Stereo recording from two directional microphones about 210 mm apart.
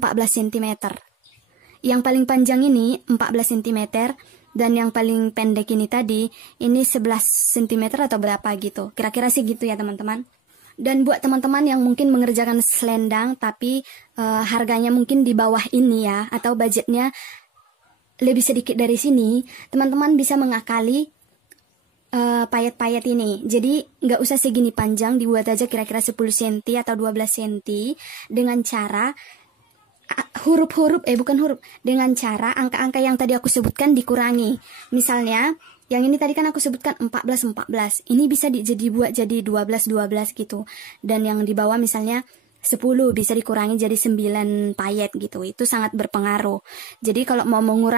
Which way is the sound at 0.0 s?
45° right (ahead or behind).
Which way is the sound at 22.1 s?
40° right (ahead or behind).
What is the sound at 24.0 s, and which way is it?
A woman's voice, 40° right (ahead or behind).